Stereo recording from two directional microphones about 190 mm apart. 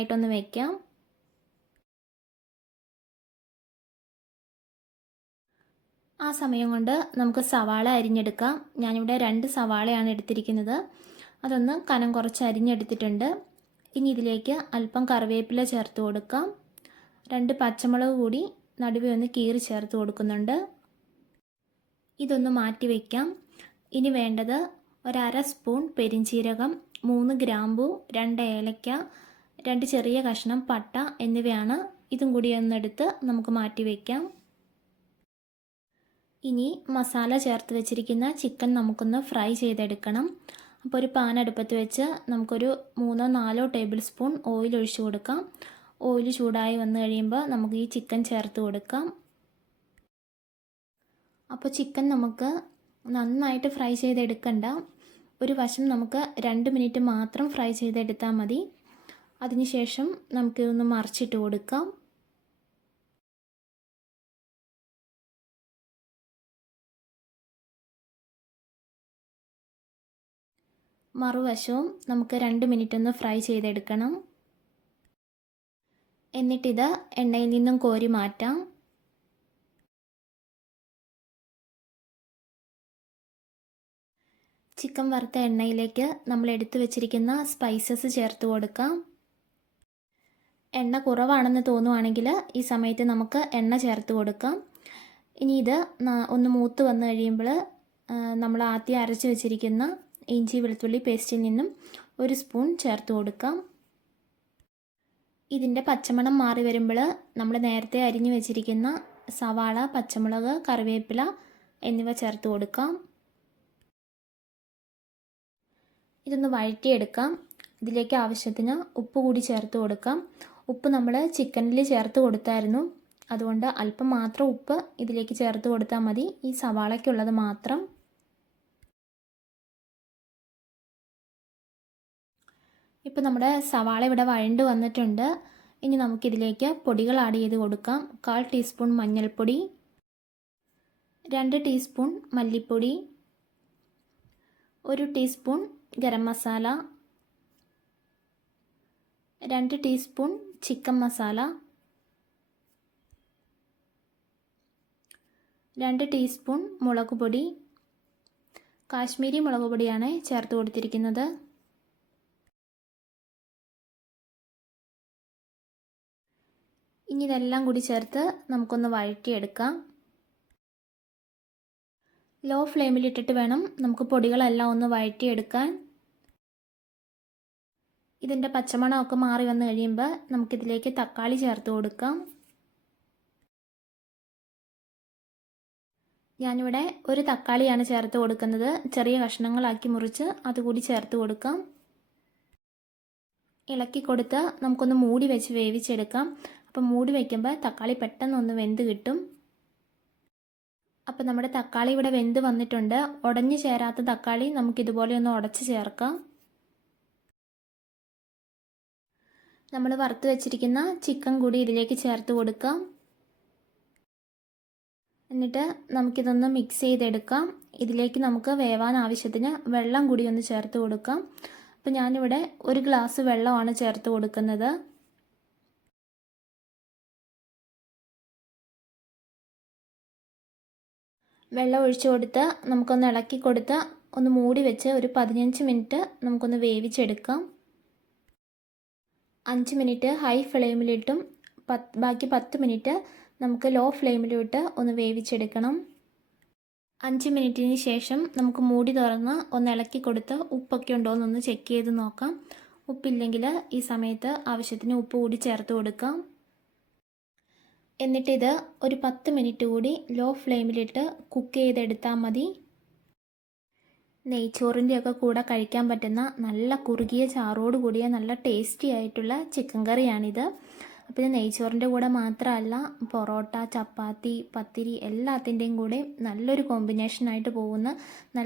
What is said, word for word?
ആയിട്ടൊന്ന് വെക്കാം. ആ സമയം കൊണ്ട് നമുക്ക് സവാള അരിഞ്ഞെടുക്കാം. ഞാനിവിടെ രണ്ട് സവാളയാണ് എടുത്തിരിക്കുന്നത്. അതൊന്ന് കനം കുറച്ച് അരിഞ്ഞെടുത്തിട്ടുണ്ട്. ഇനി ഇതിലേക്ക് അല്പം കറിവേപ്പില ചേർത്ത് കൊടുക്കാം. രണ്ട് പച്ചമുളക് കൂടി നടുവേ ഒന്ന് കീറി ചേർത്ത് കൊടുക്കുന്നുണ്ട്. ഇതൊന്ന് മാറ്റി വയ്ക്കാം. ഇനി വേണ്ടത് ഒരര സ്പൂൺ പെരിഞ്ചീരകം, മൂന്ന് ഗ്രാമ്പു, രണ്ട് ഏലക്ക, രണ്ട് ചെറിയ കഷ്ണം പട്ട എന്നിവയാണ്. ഇതും കൂടി ഒന്നെടുത്ത് നമുക്ക് മാറ്റി വയ്ക്കാം. ഇനി മസാല ചേർത്ത് വെച്ചിരിക്കുന്ന ചിക്കൻ നമുക്കൊന്ന് ഫ്രൈ ചെയ്തെടുക്കണം. അപ്പോൾ ഒരു പാൻ അടുപ്പത്ത് വെച്ച് നമുക്കൊരു മൂന്നോ നാലോ ടേബിൾ സ്പൂൺ ഓയിൽ ഒഴിച്ചു കൊടുക്കാം. ഓയിൽ ചൂടായി വന്നു കഴിയുമ്പോൾ നമുക്ക് ഈ ചിക്കൻ ചേർത്ത് കൊടുക്കാം. അപ്പോൾ ചിക്കൻ നമുക്ക് നന്നായിട്ട് ഫ്രൈ ചെയ്തെടുക്കണ്ട. ഒരു വശം നമുക്ക് രണ്ട് മിനിറ്റ് മാത്രം ഫ്രൈ ചെയ്തെടുത്താൽ മതി. അതിനുശേഷം നമുക്കിതൊന്ന് മറിച്ചിട്ട് കൊടുക്കാം. മറുവശവും നമുക്ക് രണ്ട് മിനിറ്റ് ഒന്ന് ഫ്രൈ ചെയ്തെടുക്കണം. എന്നിട്ടിത് എണ്ണയിൽ നിന്നും കോരി മാറ്റാം. ചിക്കൻ വറുത്ത എണ്ണയിലേക്ക് നമ്മൾ എടുത്തു വെച്ചിരിക്കുന്ന സ്പൈസസ് ചേർത്ത് കൊടുക്കാം. എണ്ണ കുറവാണെന്ന് തോന്നുവാണെങ്കിൽ ഈ സമയത്ത് നമുക്ക് എണ്ണ ചേർത്ത് കൊടുക്കാം. ഇനി ഇത് ഒന്ന് മൂത്ത് വന്നു കഴിയുമ്പോൾ നമ്മൾ ആദ്യം അരച്ച് വെച്ചിരിക്കുന്ന ഇഞ്ചി വെളുത്തുള്ളി പേസ്റ്റിൽ നിന്നും ഒരു സ്പൂൺ ചേർത്ത് കൊടുക്കാം. ഇതിൻ്റെ പച്ചമണം മാറി വരുമ്പോൾ നമ്മൾ നേരത്തെ അരിഞ്ഞു വെച്ചിരിക്കുന്ന സവാള, പച്ചമുളക്, കറിവേപ്പില എന്നിവ ചേർത്ത് കൊടുക്കാം. ഇതൊന്ന് വഴറ്റിയെടുക്കാം. ഇതിലേക്ക് ആവശ്യത്തിന് ഉപ്പ് കൂടി ചേർത്ത് കൊടുക്കാം. ഉപ്പ് നമ്മൾ ചിക്കനിൽ ചേർത്ത് കൊടുത്തായിരുന്നു. അതുകൊണ്ട് അല്പം മാത്രം ഉപ്പ് ഇതിലേക്ക് ചേർത്ത് കൊടുത്താൽ മതി. ഈ സവാളയ്ക്കുള്ളത് മാത്രം. ഇപ്പോൾ നമ്മുടെ സവാള ഇവിടെ വഴണ്ട് വന്നിട്ടുണ്ട്. ഇനി നമുക്കിതിലേക്ക് പൊടികൾ ആഡ് ചെയ്ത് കൊടുക്കാം. കാൽ ടീസ്പൂൺ മഞ്ഞൾപ്പൊടി, രണ്ട് ടീസ്പൂൺ മല്ലിപ്പൊടി, ഒരു ടീസ്പൂൺ ഗരം മസാല, രണ്ട് ടീസ്പൂൺ ചിക്കൻ മസാല, രണ്ട് ടീസ്പൂൺ മുളക് പൊടി, കാശ്മീരി മുളക് പൊടിയാണ് ചേർത്ത് കൊടുത്തിരിക്കുന്നത്. ഇനി ഇതെല്ലാം കൂടി ചേർത്ത് നമുക്കൊന്ന് വഴറ്റിയെടുക്കാം. ലോ ഫ്ലെയിമിലിട്ടിട്ട് വേണം നമുക്ക് പൊടികളെല്ലാം ഒന്ന് വഴറ്റിയെടുക്കാൻ. ഇതിൻ്റെ പച്ചമണമൊക്കെ മാറി വന്നു കഴിയുമ്പോൾ നമുക്കിതിലേക്ക് തക്കാളി ചേർത്ത് കൊടുക്കാം. ഞാനിവിടെ ഒരു തക്കാളിയാണ് ചേർത്ത് കൊടുക്കുന്നത്. ചെറിയ കഷ്ണങ്ങളാക്കി മുറിച്ച് അതുകൂടി ചേർത്ത് കൊടുക്കാം. ഇളക്കി കൊടുത്ത് നമുക്കൊന്ന് മൂടി വെച്ച് വേവിച്ചെടുക്കാം. അപ്പോൾ മൂടി വയ്ക്കുമ്പോൾ തക്കാളി പെട്ടെന്ന് ഒന്ന് വെന്ത് കിട്ടും. അപ്പോൾ നമ്മുടെ തക്കാളി ഇവിടെ വെന്ത് വന്നിട്ടുണ്ട്. ഉടഞ്ഞു ചേരാത്ത തക്കാളി നമുക്കിതുപോലെ ഒന്ന് ഉടച്ച് ചേർക്കാം. നമ്മൾ വറുത്ത് വെച്ചിരിക്കുന്ന ചിക്കൻ കൂടി ഇതിലേക്ക് ചേർത്ത് കൊടുക്കാം. എന്നിട്ട് നമുക്കിതൊന്ന് മിക്സ് ചെയ്തെടുക്കാം. ഇതിലേക്ക് നമുക്ക് വേവാൻ ആവശ്യത്തിന് വെള്ളം കൂടി ഒന്ന് ചേർത്ത് കൊടുക്കാം. അപ്പോൾ ഞാനിവിടെ ഒരു ഗ്ലാസ് വെള്ളമാണ് ചേർത്ത് കൊടുക്കുന്നത്. വെള്ളം ഒഴിച്ചു കൊടുത്ത് നമുക്കൊന്ന് ഇളക്കി കൊടുത്ത് ഒന്ന് മൂടി വെച്ച് ഒരു പതിനഞ്ച് മിനിറ്റ് നമുക്കൊന്ന് വേവിച്ചെടുക്കാം. അഞ്ച് മിനിറ്റ് ഹൈ ഫ്ലെയിമിലിട്ടും പത്ത് ബാക്കി പത്ത് മിനിറ്റ് നമുക്ക് ലോ ഫ്ലെയിമിലിട്ട് ഒന്ന് വേവിച്ചെടുക്കണം. അഞ്ച് മിനിറ്റിന് ശേഷം നമുക്ക് മൂടി തുറന്ന് ഒന്ന് ഇളക്കി കൊടുത്ത് ഉപ്പൊക്കെ ഉണ്ടോ എന്നൊന്ന് ചെക്ക് ചെയ്ത് നോക്കാം. ഉപ്പില്ലെങ്കിൽ ഈ സമയത്ത് ആവശ്യത്തിന് ഉപ്പ് കൂടി ചേർത്ത് കൊടുക്കാം. എന്നിട്ടിത് ഒരു പത്ത് മിനിറ്റ് കൂടി ലോ ഫ്ലെയിമിലിട്ട് കുക്ക് ചെയ്തെടുത്താൽ മതി. നെയ്ച്ചോറിൻ്റെയൊക്കെ കൂടെ കഴിക്കാൻ പറ്റുന്ന നല്ല കുറുകിയ ചാറോട് കൂടിയ നല്ല ടേസ്റ്റി ആയിട്ടുള്ള ചിക്കൻ കറിയാണിത്. അപ്പോൾ ഇത് നെയ്ച്ചോറിൻ്റെ കൂടെ മാത്രമല്ല, പൊറോട്ട, ചപ്പാത്തി, പത്തിരി എല്ലാത്തിൻ്റെയും കൂടെ നല്ലൊരു കോമ്പിനേഷനായിട്ട് പോകുന്ന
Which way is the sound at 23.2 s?
35° right (ahead or behind).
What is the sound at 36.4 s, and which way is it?
Speech, 30° right (ahead or behind).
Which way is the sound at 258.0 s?
35° right (ahead or behind).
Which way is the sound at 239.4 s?
20° right (ahead or behind).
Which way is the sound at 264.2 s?
20° right (ahead or behind).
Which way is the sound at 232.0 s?
25° right (ahead or behind).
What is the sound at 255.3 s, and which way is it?
Speech, 30° right (ahead or behind).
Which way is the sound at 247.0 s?
30° right (ahead or behind).